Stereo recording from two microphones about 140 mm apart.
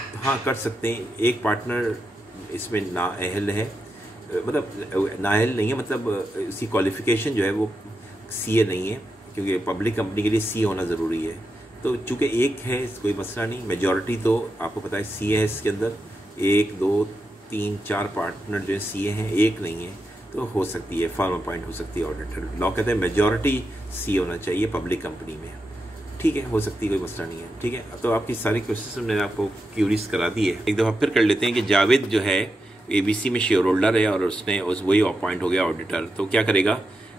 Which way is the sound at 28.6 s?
Centre (ahead or behind).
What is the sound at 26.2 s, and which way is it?
Speech, 15° left (ahead or behind).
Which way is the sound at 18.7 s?
15° left (ahead or behind).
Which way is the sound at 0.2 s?
15° left (ahead or behind).